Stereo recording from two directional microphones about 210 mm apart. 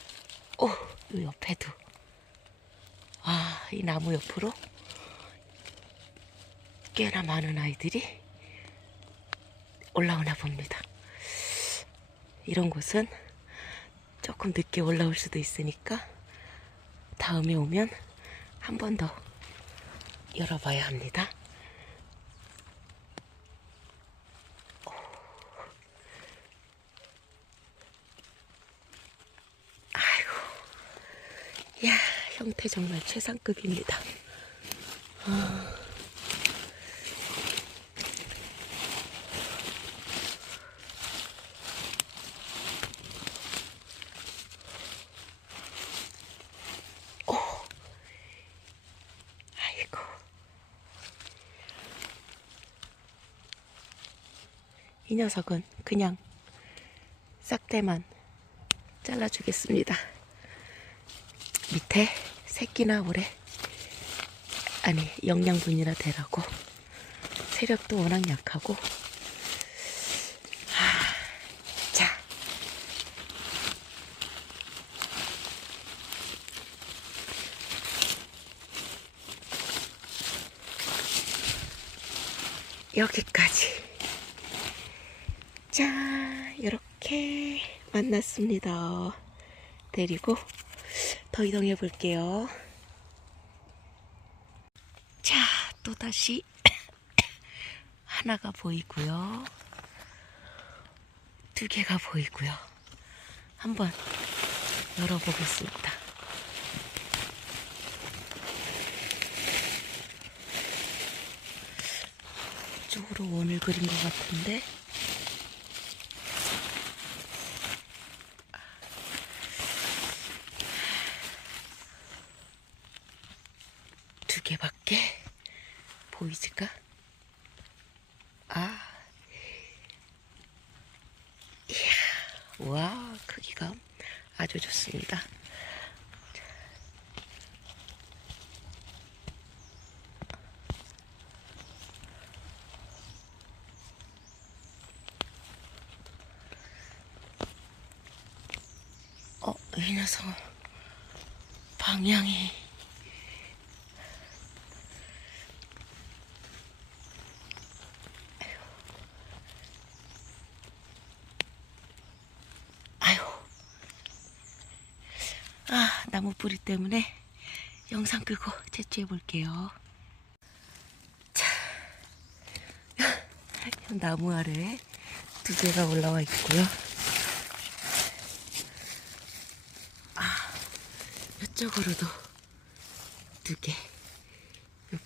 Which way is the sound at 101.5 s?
5° right (ahead or behind).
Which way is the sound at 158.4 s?
15° right (ahead or behind).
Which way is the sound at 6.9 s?
5° right (ahead or behind).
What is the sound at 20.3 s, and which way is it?
Speech, 25° right (ahead or behind).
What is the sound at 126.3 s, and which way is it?
Speech, 10° right (ahead or behind).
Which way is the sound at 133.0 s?
Centre (ahead or behind).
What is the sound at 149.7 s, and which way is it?
Speech, 15° right (ahead or behind).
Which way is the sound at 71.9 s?
10° right (ahead or behind).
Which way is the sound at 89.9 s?
5° right (ahead or behind).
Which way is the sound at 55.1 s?
10° right (ahead or behind).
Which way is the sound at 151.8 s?
20° right (ahead or behind).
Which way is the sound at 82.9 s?
10° right (ahead or behind).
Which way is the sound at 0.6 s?
Centre (ahead or behind).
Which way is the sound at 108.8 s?
45° right (ahead or behind).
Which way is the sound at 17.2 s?
20° right (ahead or behind).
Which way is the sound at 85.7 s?
10° right (ahead or behind).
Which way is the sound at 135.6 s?
10° right (ahead or behind).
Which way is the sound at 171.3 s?
5° right (ahead or behind).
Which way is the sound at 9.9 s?
5° right (ahead or behind).